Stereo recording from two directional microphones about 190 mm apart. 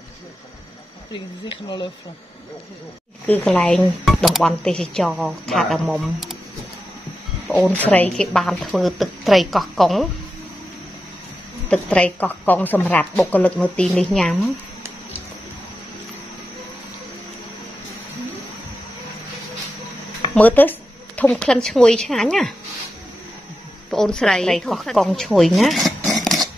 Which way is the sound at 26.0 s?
5° left (ahead or behind).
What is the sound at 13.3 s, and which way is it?
A woman's voice, 5° left (ahead or behind).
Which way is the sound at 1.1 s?
25° left (ahead or behind).